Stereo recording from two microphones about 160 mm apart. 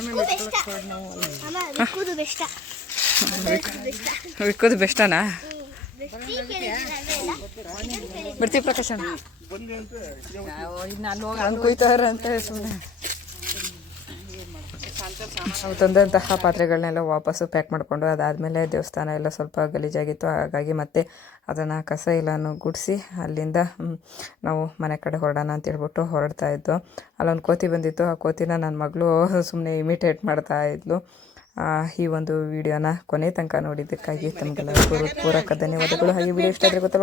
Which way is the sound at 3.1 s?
10° left (ahead or behind).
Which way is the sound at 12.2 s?
20° left (ahead or behind).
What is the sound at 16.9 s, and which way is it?
Speech, 5° left (ahead or behind).